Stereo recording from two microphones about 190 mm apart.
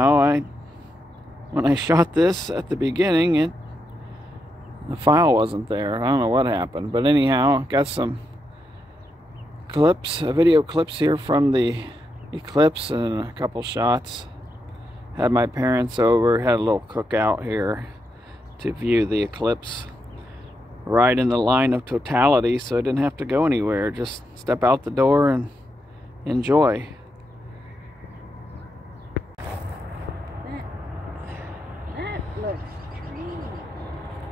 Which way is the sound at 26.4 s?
10° right (ahead or behind).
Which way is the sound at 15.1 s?
15° right (ahead or behind).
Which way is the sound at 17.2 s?
10° right (ahead or behind).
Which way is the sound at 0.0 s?
10° right (ahead or behind).